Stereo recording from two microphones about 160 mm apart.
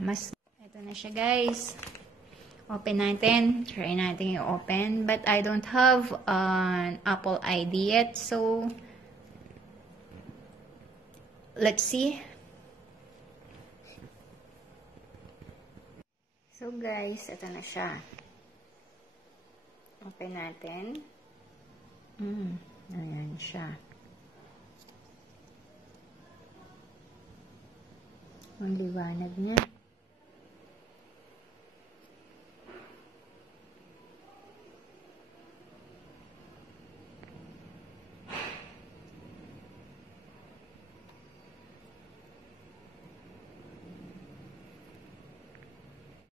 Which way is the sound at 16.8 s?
20° left (ahead or behind).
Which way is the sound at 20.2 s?
20° left (ahead or behind).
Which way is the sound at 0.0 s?
Centre (ahead or behind).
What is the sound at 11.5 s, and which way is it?
A woman's voice, centre (ahead or behind).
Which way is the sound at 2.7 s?
Centre (ahead or behind).